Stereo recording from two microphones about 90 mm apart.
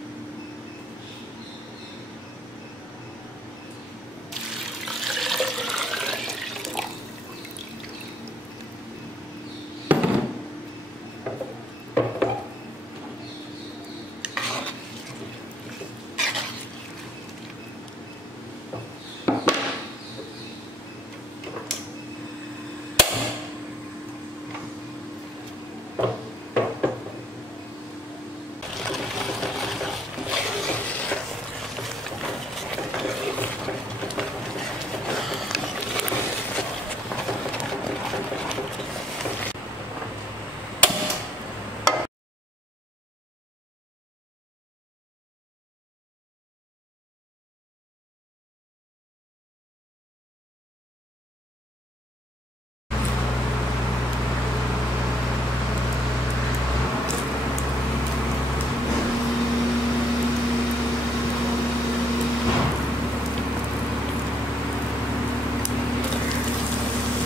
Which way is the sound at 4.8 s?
Centre (ahead or behind).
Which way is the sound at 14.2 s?
10° right (ahead or behind).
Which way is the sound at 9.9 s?
20° right (ahead or behind).